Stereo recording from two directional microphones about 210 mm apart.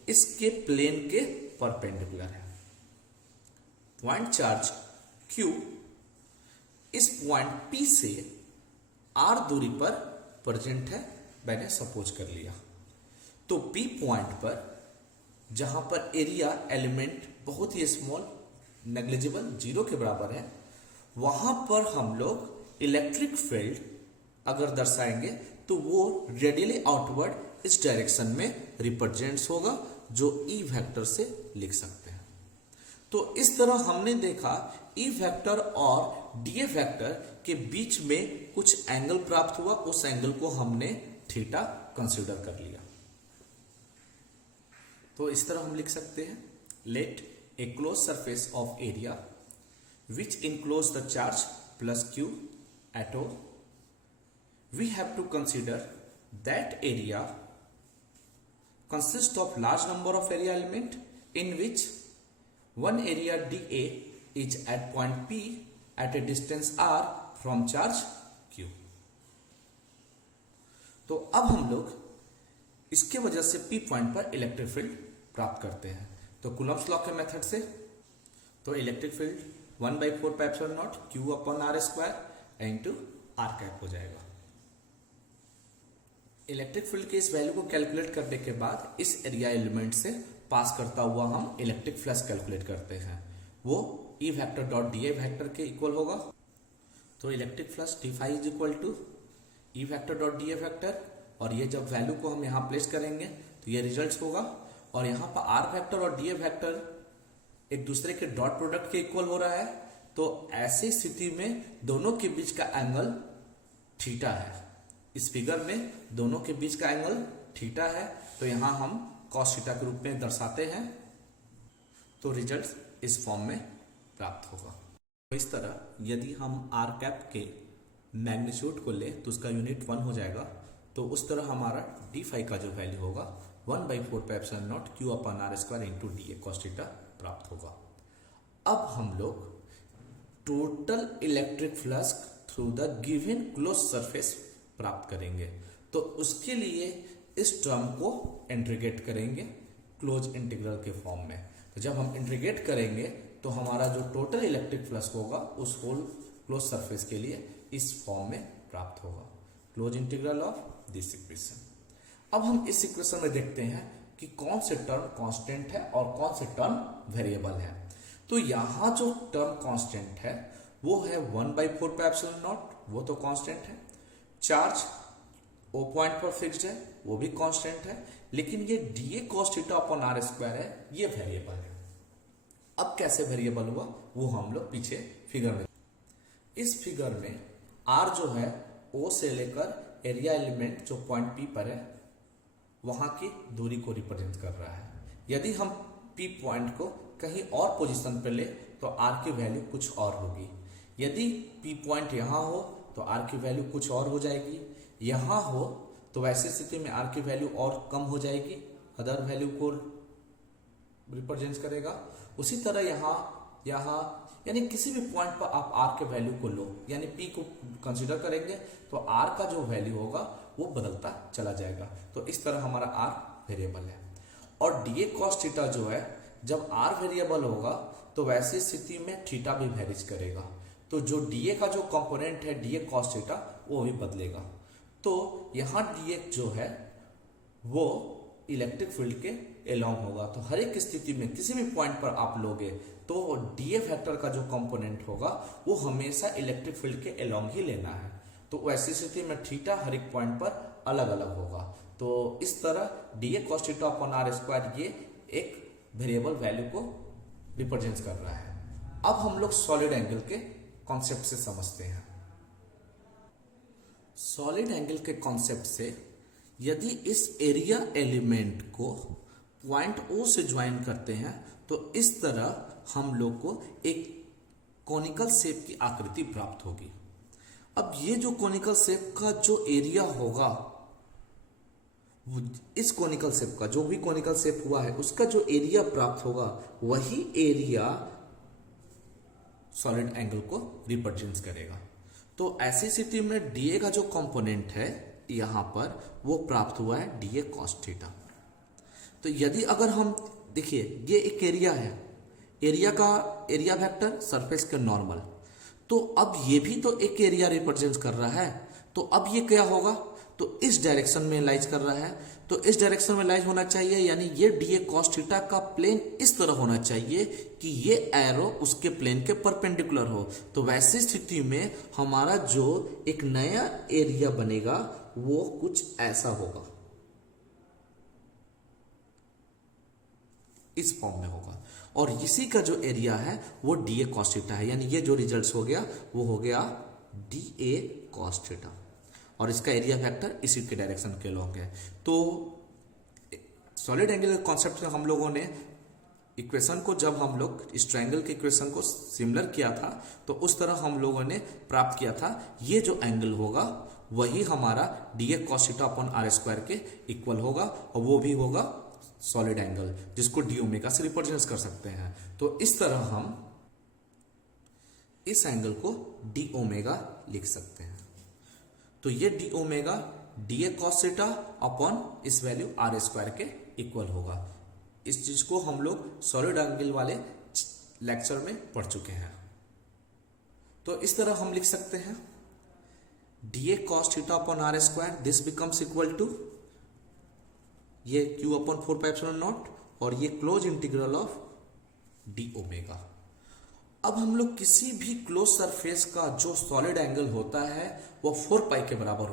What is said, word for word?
इसके प्लेन के परपेंडिकुलर है। पॉइंट चार्ज Q इस पॉइंट P से R दूरी पर प्रेजेंट है, मैंने सपोज कर लिया। तो P पॉइंट पर जहां पर एरिया एलिमेंट बहुत ही स्मॉल नेग्लिजिबल जीरो के बराबर है, वहां पर हम लोग इलेक्ट्रिक फील्ड अगर दर्शाएंगे तो वो रेडियली आउटवर्ड इस डायरेक्शन में रिप्रेजेंट्स होगा, जो E वेक्टर से लिख सकते हैं। तो इस तरह हमने देखा E वेक्टर और D वेक्टर के बीच में कुछ एंगल प्राप्त हुआ, उस एंगल को हमने थीटा कंसीडर कर लिया। तो इस तरह हम लिख सकते हैं, late A close surface of area which enclose the charge plus Q at O, we have to consider that area consists of large number of area element in which one area dA is at point P at a distance R from charge Q। तो अब हम लोग इसके वजह से P point पर electric field प्राप्त करते हैं। तो कूलम्ब्स लॉ के मेथड से तो electric field one by four pi epsilon not Q upon are square into are cap हो जाएगा। इलेक्ट्रिक फील्ड के इस वैल्यू को कैलकुलेट करने के बाद इस एरिया एलिमेंट से पास करता हुआ हम इलेक्ट्रिक फ्लक्स कैलकुलेट करते हैं। वो E vector dot D A vector के इक्वल होगा। तो electric flux D phi is equal to E vector dot D A vector, और ये जब वैल्यू को हम यहाँ प्लेस करेंगे तो ये रिजल्ट होगा। और यहाँ पर आर वेक्टर और डी ए वेक्टर एक दूसरे के डॉट प्रोडक्ट के इक्वल हो रहा है, तो ऐसी स्थिति में दोनों के बीच का एंगल थीटा है। इस फिगर में दोनों के बीच का एंगल थीटा है, तो यहां हम कॉस थीटा के रूप में दर्शाते हैं। तो रिजल्ट इस फॉर्म में प्राप्त होगा। तो इस तरह यदि हम आर कैप के मैग्नीट्यूड को ले तो उसका यूनिट वन हो जाएगा। तो उस तरह हमारा डी फाई का जो वैल्यू होगा one by four pi epsilon not Q upon are square into D A cos theta प्राप्त होगा। अब हम लोग total electric flux through the given close surface प्राप्त करेंगे। तो उसके लिए इस टर्म को इंटीग्रेट करेंगे क्लोज इंटीग्रल के फॉर्म में। तो जब हम इंटीग्रेट करेंगे तो हमारा जो टोटल इलेक्ट्रिक फ्लक्स होगा उस होल क्लोज सरफेस के लिए इस फॉर्म में प्राप्त होगा, close integral of this equation. अब हम इस इक्वेशन में देखते हैं कि कौन से टर्म कांस्टेंट है और कौन से टर्म वेरिएबल है। तो यहां जो टर्म कांस्टेंट है वो है one by four pi epsilon not, वो तो कांस्टेंट है। चार्ज ओ पॉइंट पर फिक्स्ड है, वो भी कांस्टेंट है। लेकिन ये D A cos theta upon are square है, ये वेरिएबल है। अब कैसे वेरिएबल हुआ वो हम लोग पीछे फिगर में, इस फिगर में आर जो है ओ से लेकर एरिया एलिमेंट जो पॉइंट पी पर है वहां की दूरी को रिप्रेजेंट कर रहा है। यदि हम पी पॉइंट को कहीं और पोजीशन पर ले तो आर की वैल्यू कुछ और होगी। यदि पी पॉइंट यहां हो तो आर की वैल्यू कुछ और हो जाएगी, यहां हो तो वैसी स्थिति में आर की वैल्यू और कम हो जाएगी, अदर वैल्यू को रिप्रेजेंट करेगा। उसी तरह यहां यहां यानी किसी भी पॉइंट पर आप आर के वैल्यू को लो, यानी पी को कंसीडर करेंगे तो आर का जो वैल्यू होगा वो बदलता चला जाएगा। तो इस तरह हमारा आर वेरिएबल है। और डी ए कॉस थीटा जो है, जब आर वेरिएबल होगा तो वैसी स्थिति में थीटा भी वेरीज करेगा, तो जो डी ए का जो कंपोनेंट है डी ए कॉस थीटा वो भी बदलेगा। तो यहां डी ए जो है वो इलेक्ट्रिक फील्ड के एलोंग होगा। तो हर एक स्थिति में किसी भी पॉइंट पर आप लोगे तो डी ए वेक्टर का जो कंपोनेंट होगा वो हमेशा इलेक्ट्रिक फील्ड के एलोंग ही लेना है। तो वैसी स्थिति में थीटा हर एक पॉइंट पर अलग अलग होगा। तो इस तरह D A cos theta upon are square ये एक वेरिएबल वैल्यू को रिप्रेजेंट कर रहा है। अब हम लोग सॉलिड एंगल के कॉन्सेप्ट से समझते हैं। सॉलिड एंगल के कॉन्सेप्ट से यदि इस एरिया एलिमेंट को पॉइंट ओ से ज्वाइन करते हैं तो इस तरह हम लोग को एक कोनिकल शेप की आकृति प्राप्त होगी। अब ये जो कोनिकल शेप का जो एरिया होगा, इस कोनिकल शेप का जो भी कोनिकल शेप हुआ है उसका जो एरिया प्राप्त होगा वही एरिया सॉलिड एंगल को रिप्रेजेंट करेगा। तो ऐसी स्थिति में डीए का जो कंपोनेंट है यहां पर वो प्राप्त हुआ है डीए कॉस थीटा। तो यदि अगर हम देखिए ये एक एरिया है, एरिया का एरिया वेक्टर सरफेस के नॉर्मल, तो अब ये भी तो एक एरिया रिप्रेजेंट कर रहा है। तो अब ये क्या होगा, तो इस डायरेक्शन में लाइज कर रहा है, तो इस डायरेक्शन में लाइज होना चाहिए, यानी ये डीए कॉस थीटा का प्लेन इस तरह होना चाहिए कि ये एरो उसके प्लेन के परपेंडिकुलर हो। तो वैसी स्थिति में हमारा जो एक नया एरिया बनेगा वो कुछ ऐसा होगा, इस फॉर्म में होगा। और इसी का जो एरिया है वो डीए कॉस थीटा है, यानी ये जो रिजल्ट्स हो गया वो हो गया डीए कॉस थीटा, और इसका एरिया वेक्टर इसी के डायरेक्शन के लॉन्ग है। तो सॉलिड एंगल कॉन्सेप्ट में हम लोगों ने इक्वेशन को, जब हम लोग इस ट्रायंगल के इक्वेशन को सिमिलर किया था तो उस तरह हम लोगों ने प्राप्त किया था ये जो एंगल होगा वही हमारा DA cos theta upon are square के इक्वल होगा, और वो भी होगा सॉलिड एंगल, जिसको डी ओमेगा से रिप्रेजेंट कर सकते हैं। तो इस तरह हम इस एंगल को डी ओमेगा लिख सकते हैं। तो ये D omega D A cos theta upon इस वैल्यू आर स्क्वायर के इक्वल होगा। इस चीज को हम लोग सॉलिड एंगल वाले लेक्चर में पढ़ चुके हैं। तो इस तरह हम लिख सकते हैं D A cos theta upon are square, this becomes equal to ये Q upon four pi epsilon not, और ये close integral of D omega. अब हम लोग किसी भी क्लोज सरफेस का जो सॉलिड एंगल होता है वो फोर पाई के बराबर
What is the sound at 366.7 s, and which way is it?
A man's voice, 60° right (ahead or behind).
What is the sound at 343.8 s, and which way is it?
A man's voice, 50° right (ahead or behind).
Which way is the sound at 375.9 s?
55° right (ahead or behind).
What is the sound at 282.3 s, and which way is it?
A man's voice, 60° right (ahead or behind).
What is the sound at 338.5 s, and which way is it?
A man's voice, 50° right (ahead or behind).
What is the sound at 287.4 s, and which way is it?
Speech, 50° right (ahead or behind).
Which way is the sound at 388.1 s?
60° right (ahead or behind).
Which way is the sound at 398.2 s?
50° right (ahead or behind).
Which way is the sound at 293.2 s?
55° right (ahead or behind).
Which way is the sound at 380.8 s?
50° right (ahead or behind).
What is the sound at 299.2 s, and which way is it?
A man's voice, 60° right (ahead or behind).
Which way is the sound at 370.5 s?
60° right (ahead or behind).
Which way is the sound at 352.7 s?
55° right (ahead or behind).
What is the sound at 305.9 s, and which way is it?
Speech, 60° right (ahead or behind).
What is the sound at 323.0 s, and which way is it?
Speech, 45° right (ahead or behind).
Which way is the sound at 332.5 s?
60° right (ahead or behind).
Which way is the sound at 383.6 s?
65° right (ahead or behind).